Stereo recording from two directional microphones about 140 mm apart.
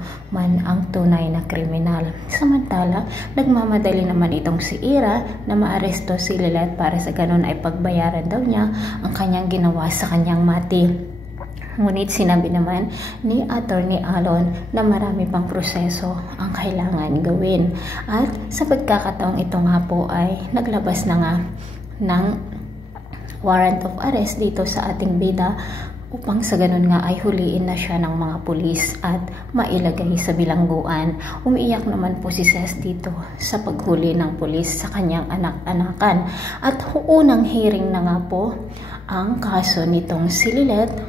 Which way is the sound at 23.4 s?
15° right (ahead or behind).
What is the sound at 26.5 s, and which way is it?
A woman's voice, 15° right (ahead or behind).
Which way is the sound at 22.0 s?
40° right (ahead or behind).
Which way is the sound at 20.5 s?
25° right (ahead or behind).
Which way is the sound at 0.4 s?
20° right (ahead or behind).